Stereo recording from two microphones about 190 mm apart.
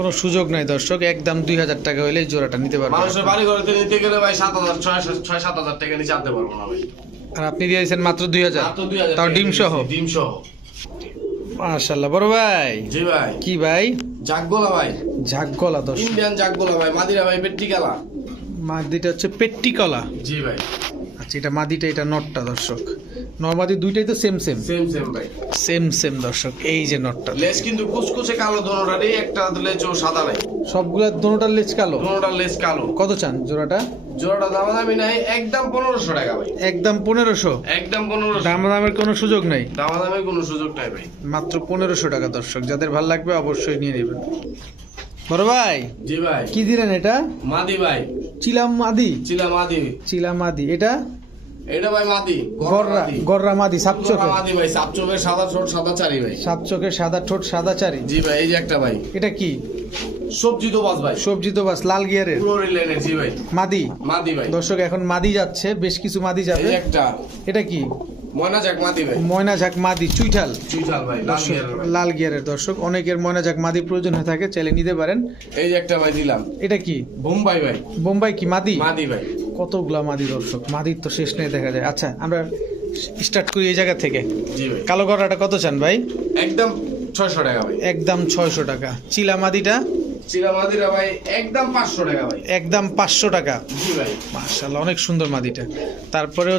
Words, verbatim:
কোনো সুযোগ নাই দর্শক, একদম দুই হাজার টাকা হলে জোড়াটা নিতে পারবেন। মানুষের বাড়ি ঘরে নিতে গেলে ভাই সাত হাজার ছয় সাত হাজার টাকা নিচে আনতে পারবো না ভাই। আর আপনি দিয়েছেন মাত্র দুই হাজার, তাও ডিম সহ। ডিম সহ মাশাআল্লাহ। বড় ভাই জি ভাই। কি ভাই? জাগগোলা ভাই। জাগগোলা দর্শক, ইন্ডিয়ান জাগগোলা ভাই। মাদিরা ভাই পেট্টিকালা। মাদিটা হচ্ছে পেট্টিকালা। জি ভাই। আচ্ছা, এটা মাদিটা, এটা নটটা দর্শক। নরমাদি দুইটাই তো সেম সেম সেম সেম ভাই, সেম সেম দর্শক। এই যে নটটা, লেজ কিন্তু কুচকুচে কালো দোনোটারই, একটা লেজ ও সাদা নাই। সবগুলা দোনোটার লেজ কালো, দোনোটার লেজ কালো। কত চান জোড়াটা? জোড়াটা দামাদামি নাই, একদম পনেরোশো টাকা ভাই। একদম পনেরোশো? একদম পনেরোশো। দামাদামের কোনো সুযোগ নাই? দামাদামের কোনো সুযোগ নাই ভাই, মাত্র পনেরোশো টাকা দর্শক। যাদের ভালো লাগবে অবশ্যই নিয়ে নেবেন। বড় ভাই জি ভাই। কি দিলেন এটা? মাদি ভাই। চিলা মাদি? চিলা মাদি। চিলা মাদি। এটা এটা ভাই মাদি, গররা গররা মাদি, সাত চোখের মাদি ভাই। সাত চোখের সাদা ঠোঁট সাদা চারি ভাই। সাত চোখের সাদা ঠোঁট সাদা চারি। জি ভাই। এই যে একটা ভাই, এটা কি? সবজি দোবাস ভাই। সবজি দোবাস, লাল গিয়ারের, পুরো রিলেনের। জি ভাই। মাদি? মাদি ভাই দর্শক। এখন মাদি যাচ্ছে, বেশ কিছু মাদি যাবে। এই একটা, এটা কি? ময়না ঝাক মাদি ভাই। ময়না ঝাক মাদি, চুইঠাল। চুইঠাল ভাই, লাল গিয়ারের। লাল গিয়ারের দর্শক। অনেকের ময়না ঝাক মাদি প্রয়োজন হয়ে থাকে, চাইলে নিতে পারেন। এই যে একটা ভাই দিলাম। এটা কি? বোম্বাই ভাই। বোম্বাই কি মাদি? মাদি ভাই। কতগুলা মাদি দর্শক, মাদির তো শেষ নেই দেখা যায়। আচ্ছা, আমরা স্টার্ট করি এই জায়গা থেকে। জি ভাই। কালো গড়াটা কত চান ভাই? একদম ছয়শো টাকা ভাই। একদম ছয়শো টাকা। চিলা মাদিটা? চিলা মাদিরা ভাই একদম পাঁচশো টাকা ভাই। একদম পাঁচশো টাকা। জি ভাই। মাশাআল্লাহ, অনেক সুন্দর মাদিটা। তারপরে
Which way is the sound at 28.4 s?
Centre (ahead or behind).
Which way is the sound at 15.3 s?
10° right (ahead or behind).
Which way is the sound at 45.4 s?
5° right (ahead or behind).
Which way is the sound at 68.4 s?
50° right (ahead or behind).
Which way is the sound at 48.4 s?
10° right (ahead or behind).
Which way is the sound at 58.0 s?
60° right (ahead or behind).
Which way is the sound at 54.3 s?
40° right (ahead or behind).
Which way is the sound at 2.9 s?
35° right (ahead or behind).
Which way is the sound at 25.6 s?
5° left (ahead or behind).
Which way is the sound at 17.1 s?
70° right (ahead or behind).